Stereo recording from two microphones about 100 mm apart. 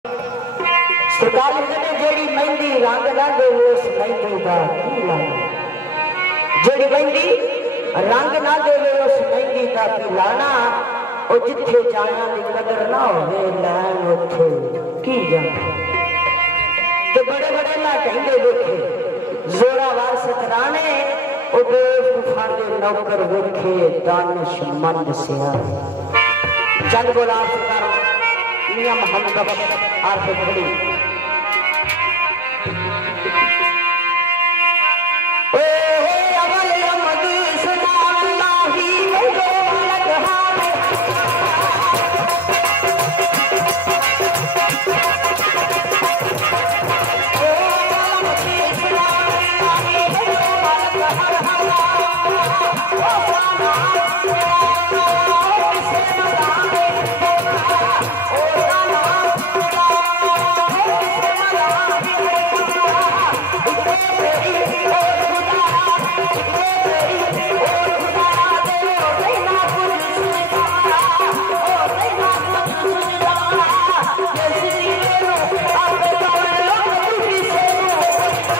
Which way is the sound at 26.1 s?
25° right (ahead or behind).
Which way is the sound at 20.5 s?
25° right (ahead or behind).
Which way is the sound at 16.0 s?
25° right (ahead or behind).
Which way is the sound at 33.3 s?
25° right (ahead or behind).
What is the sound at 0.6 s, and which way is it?
Music, 25° right (ahead or behind).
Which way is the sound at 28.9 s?
25° right (ahead or behind).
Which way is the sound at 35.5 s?
25° right (ahead or behind).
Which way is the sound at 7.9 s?
25° right (ahead or behind).